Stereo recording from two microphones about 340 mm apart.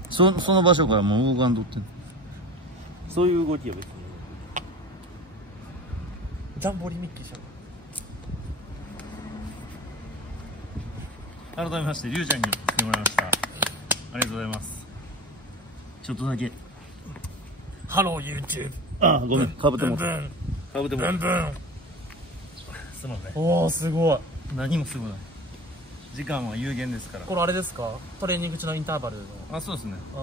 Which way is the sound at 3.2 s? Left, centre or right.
Centre.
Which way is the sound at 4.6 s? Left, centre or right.
Right.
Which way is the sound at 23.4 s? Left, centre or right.
Centre.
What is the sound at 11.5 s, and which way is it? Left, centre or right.
Speech, centre.